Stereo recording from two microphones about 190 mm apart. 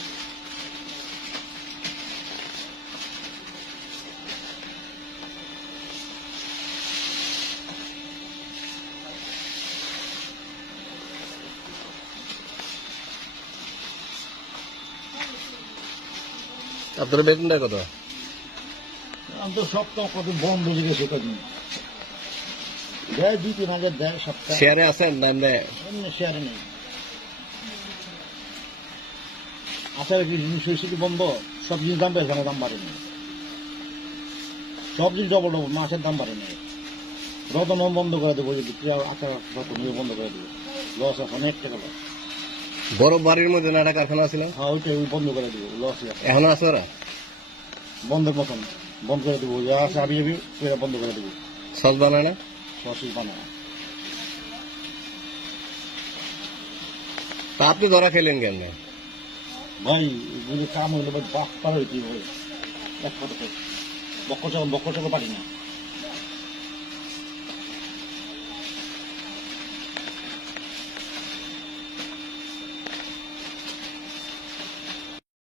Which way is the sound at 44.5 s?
20° right (ahead or behind).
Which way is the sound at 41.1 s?
20° right (ahead or behind).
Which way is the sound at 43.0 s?
50° right (ahead or behind).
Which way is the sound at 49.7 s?
25° right (ahead or behind).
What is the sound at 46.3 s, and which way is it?
A man's voice, 45° right (ahead or behind).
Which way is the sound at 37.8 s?
25° right (ahead or behind).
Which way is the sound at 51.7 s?
45° right (ahead or behind).